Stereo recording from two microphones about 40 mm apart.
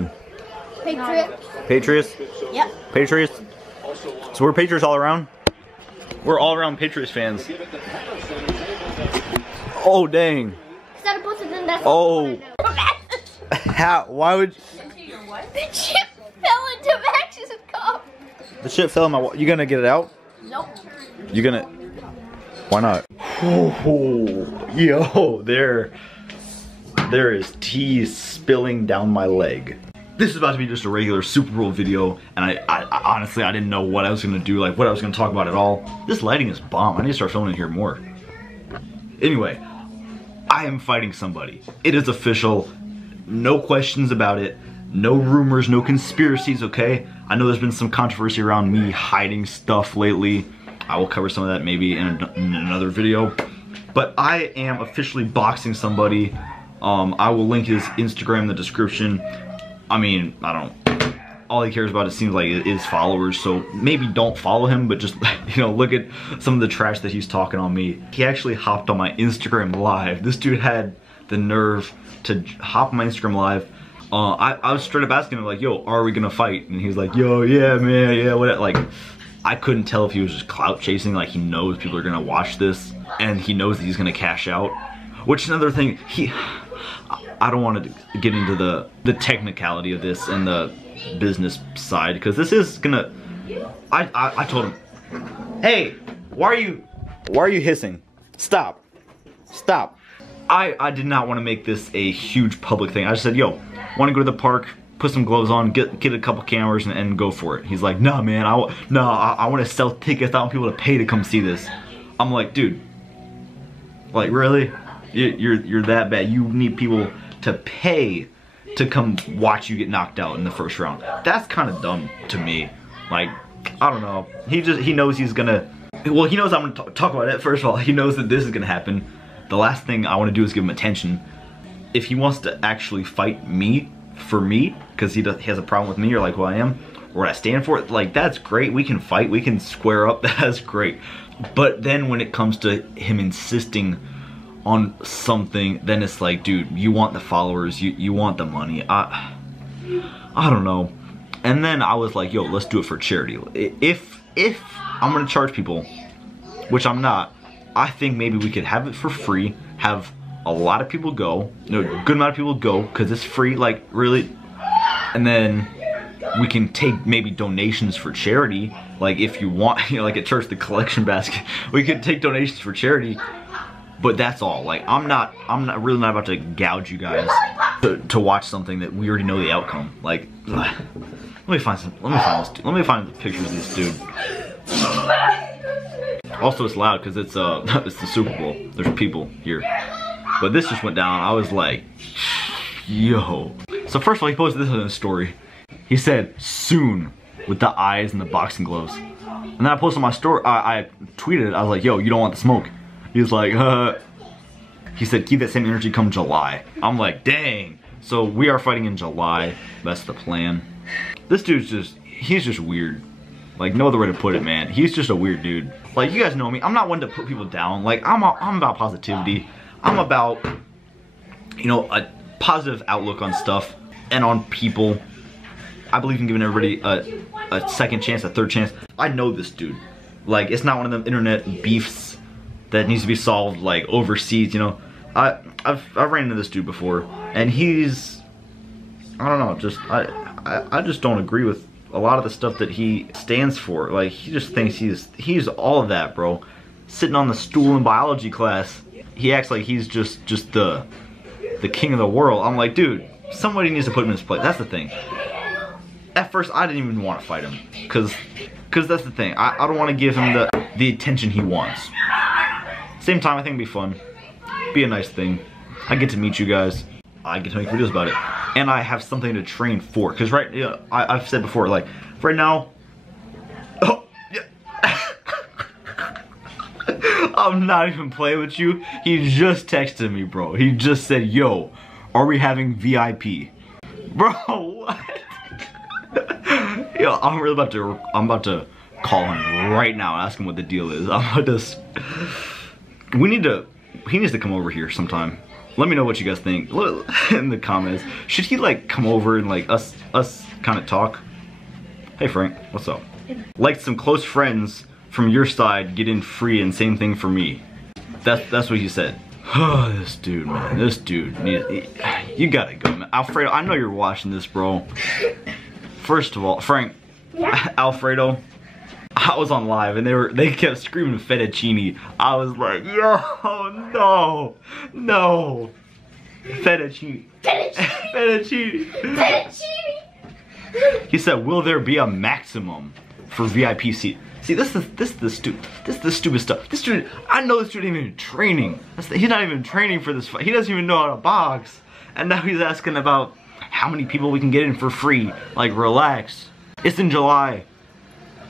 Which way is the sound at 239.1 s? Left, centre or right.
Centre.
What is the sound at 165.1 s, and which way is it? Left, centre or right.
Speech, centre.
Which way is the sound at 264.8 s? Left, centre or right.
Centre.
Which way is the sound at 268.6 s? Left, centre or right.
Centre.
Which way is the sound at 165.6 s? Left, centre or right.
Centre.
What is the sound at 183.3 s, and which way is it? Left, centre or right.
Speech, centre.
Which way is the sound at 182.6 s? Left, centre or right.
Centre.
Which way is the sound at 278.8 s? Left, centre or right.
Centre.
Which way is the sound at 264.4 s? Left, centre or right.
Centre.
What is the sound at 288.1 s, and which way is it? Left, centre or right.
Speech, centre.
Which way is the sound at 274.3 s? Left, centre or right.
Centre.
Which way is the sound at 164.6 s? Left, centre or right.
Left.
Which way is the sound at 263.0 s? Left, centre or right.
Centre.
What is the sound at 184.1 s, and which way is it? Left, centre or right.
Chuckle, centre.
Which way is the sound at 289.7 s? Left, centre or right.
Centre.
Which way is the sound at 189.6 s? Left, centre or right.
Centre.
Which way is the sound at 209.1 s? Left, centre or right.
Centre.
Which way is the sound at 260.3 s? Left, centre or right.
Centre.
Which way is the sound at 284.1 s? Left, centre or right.
Centre.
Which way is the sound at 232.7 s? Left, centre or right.
Centre.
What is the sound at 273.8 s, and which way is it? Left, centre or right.
Speech, centre.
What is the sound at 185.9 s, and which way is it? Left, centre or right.
Speech, centre.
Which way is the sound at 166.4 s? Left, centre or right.
Centre.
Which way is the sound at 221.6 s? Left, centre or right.
Centre.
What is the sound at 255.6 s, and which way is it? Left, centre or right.
Speech, centre.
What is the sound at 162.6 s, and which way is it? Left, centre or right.
Speech, centre.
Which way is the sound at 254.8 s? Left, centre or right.
Centre.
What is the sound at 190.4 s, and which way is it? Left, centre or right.
Speech, centre.